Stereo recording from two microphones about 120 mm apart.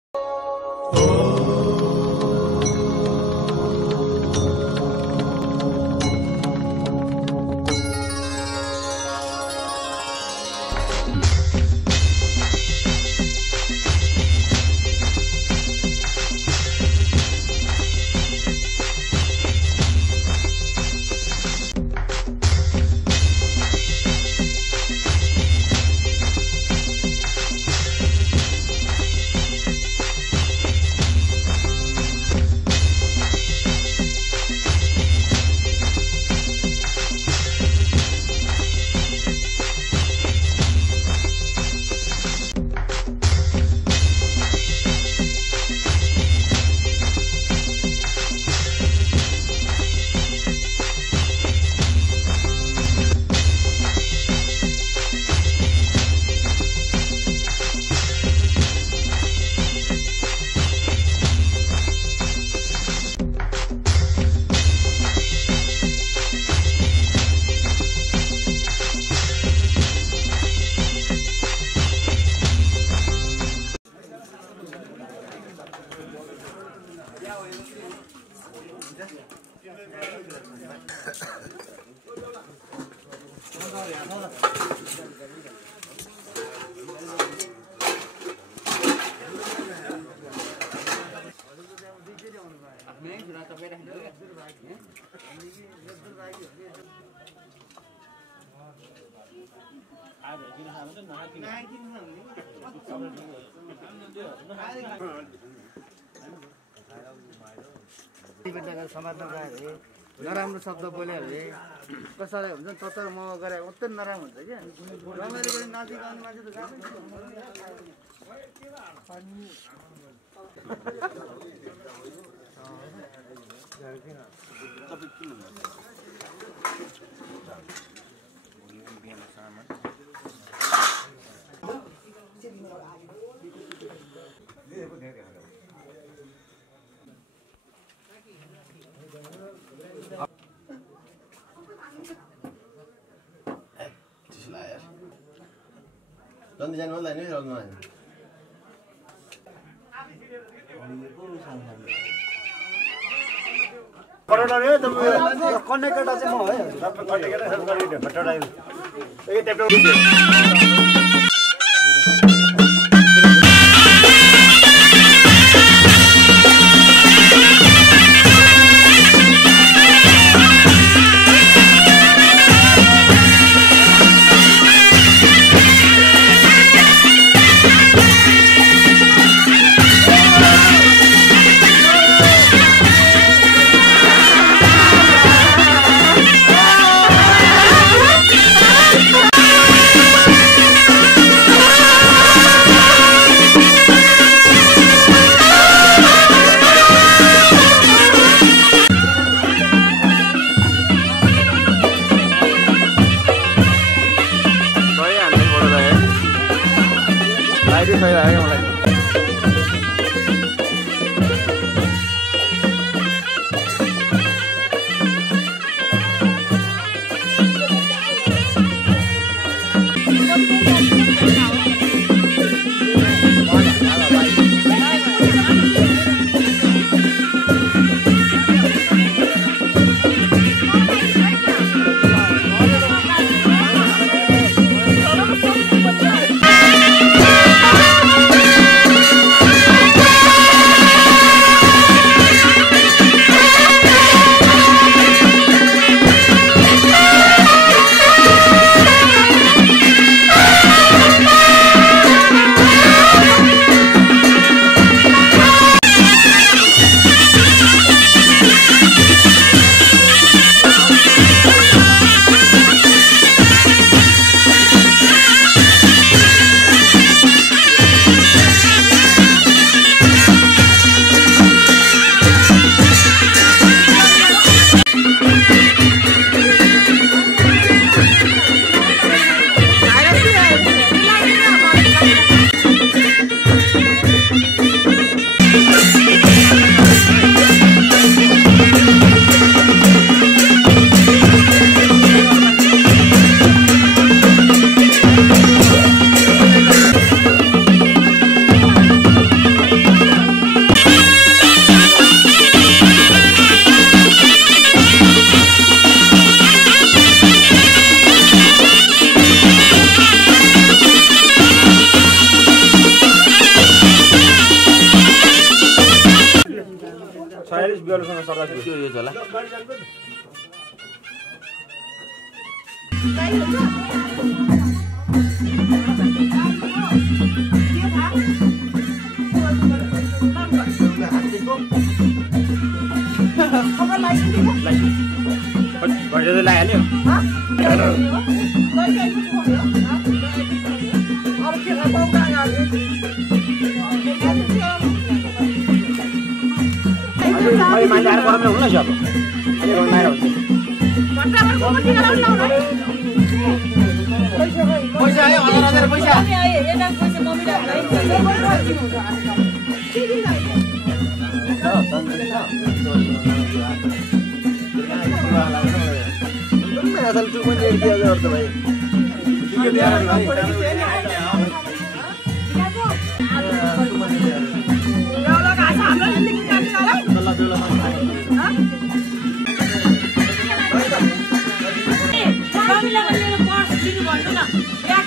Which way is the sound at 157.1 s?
5° right (ahead or behind).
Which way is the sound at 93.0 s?
30° right (ahead or behind).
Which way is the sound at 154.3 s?
Centre (ahead or behind).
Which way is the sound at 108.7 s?
40° right (ahead or behind).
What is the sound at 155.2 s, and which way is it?
A man's voice, 15° right (ahead or behind).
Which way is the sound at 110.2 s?
40° right (ahead or behind).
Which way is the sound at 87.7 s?
35° right (ahead or behind).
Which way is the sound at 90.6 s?
30° right (ahead or behind).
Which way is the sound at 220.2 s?
30° right (ahead or behind).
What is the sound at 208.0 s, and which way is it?
Speech, 35° right (ahead or behind).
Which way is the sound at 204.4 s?
10° right (ahead or behind).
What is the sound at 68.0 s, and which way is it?
Music, centre (ahead or behind).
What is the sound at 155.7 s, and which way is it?
Speech, 15° left (ahead or behind).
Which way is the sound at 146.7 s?
5° right (ahead or behind).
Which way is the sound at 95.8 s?
10° right (ahead or behind).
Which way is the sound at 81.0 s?
25° left (ahead or behind).